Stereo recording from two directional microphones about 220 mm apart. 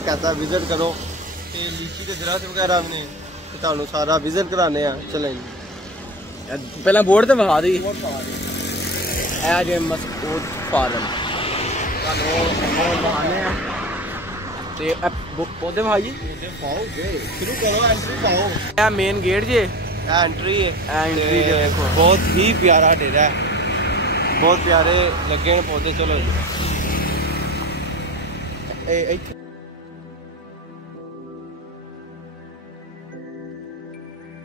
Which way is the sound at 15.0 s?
5° right (ahead or behind).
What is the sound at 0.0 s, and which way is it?
Speech, 15° right (ahead or behind).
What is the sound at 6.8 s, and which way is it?
Speech, 5° left (ahead or behind).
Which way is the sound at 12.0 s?
50° left (ahead or behind).